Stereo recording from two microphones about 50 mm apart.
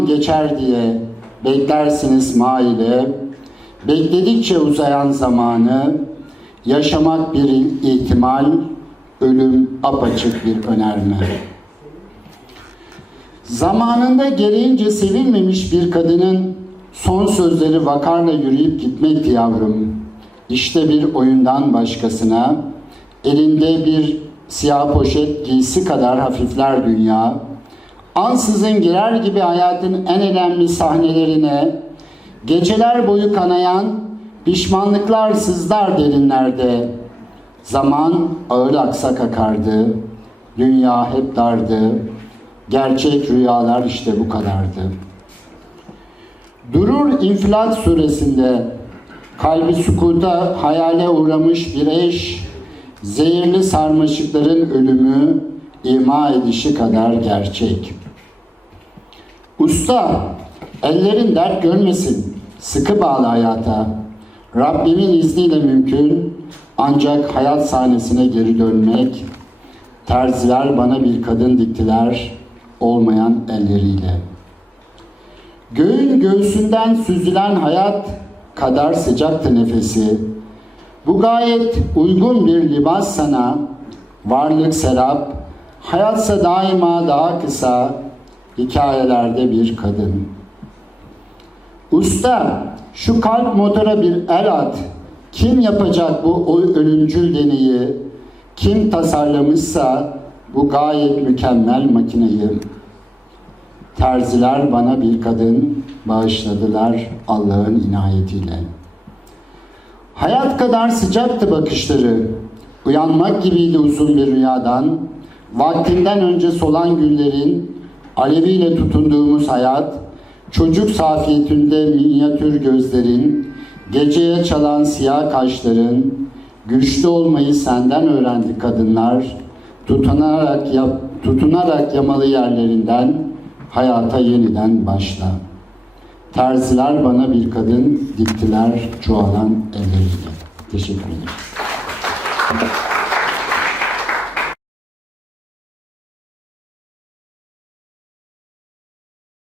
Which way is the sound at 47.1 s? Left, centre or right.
Centre.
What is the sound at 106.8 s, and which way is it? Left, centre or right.
A man's voice, centre.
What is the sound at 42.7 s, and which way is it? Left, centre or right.
Speech, centre.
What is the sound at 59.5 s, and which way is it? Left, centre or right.
A man's voice, right.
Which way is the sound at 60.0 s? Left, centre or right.
Centre.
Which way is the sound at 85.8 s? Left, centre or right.
Centre.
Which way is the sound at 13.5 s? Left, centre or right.
Centre.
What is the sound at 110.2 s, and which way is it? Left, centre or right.
A man's voice, centre.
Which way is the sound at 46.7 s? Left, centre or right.
Right.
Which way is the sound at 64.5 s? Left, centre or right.
Centre.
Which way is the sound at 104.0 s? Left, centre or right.
Centre.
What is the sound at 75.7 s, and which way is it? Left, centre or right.
A man's voice, centre.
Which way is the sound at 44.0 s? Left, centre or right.
Right.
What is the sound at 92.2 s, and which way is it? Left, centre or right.
A man's voice, centre.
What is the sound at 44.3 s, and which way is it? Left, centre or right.
Speech, centre.